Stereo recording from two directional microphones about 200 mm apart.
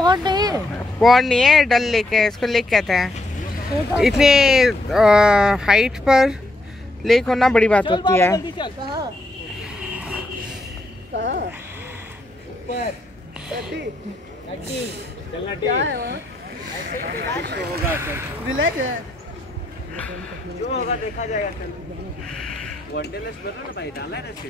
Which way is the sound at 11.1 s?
60° right (ahead or behind).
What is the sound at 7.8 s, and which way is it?
Speech, 25° left (ahead or behind).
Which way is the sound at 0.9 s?
Centre (ahead or behind).